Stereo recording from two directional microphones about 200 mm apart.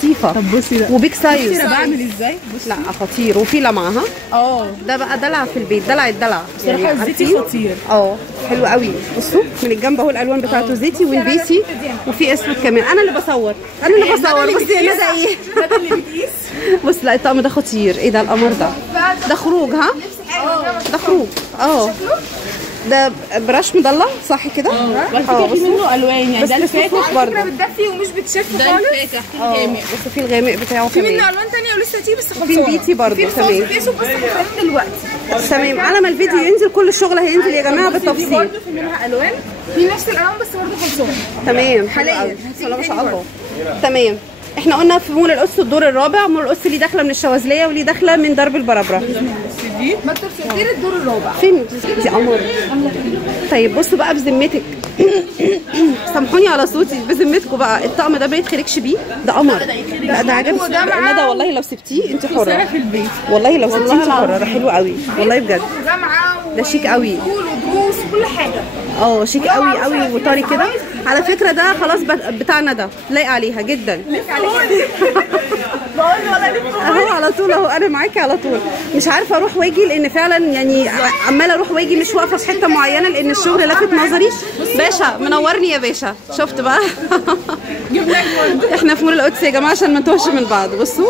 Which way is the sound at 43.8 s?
5° right (ahead or behind).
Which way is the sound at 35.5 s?
10° right (ahead or behind).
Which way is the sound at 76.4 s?
10° right (ahead or behind).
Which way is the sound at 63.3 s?
20° right (ahead or behind).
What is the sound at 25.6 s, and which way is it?
Speech, 30° right (ahead or behind).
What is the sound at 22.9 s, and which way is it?
A woman's voice, 15° right (ahead or behind).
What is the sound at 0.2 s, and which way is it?
Speech, 5° right (ahead or behind).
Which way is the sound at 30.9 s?
60° right (ahead or behind).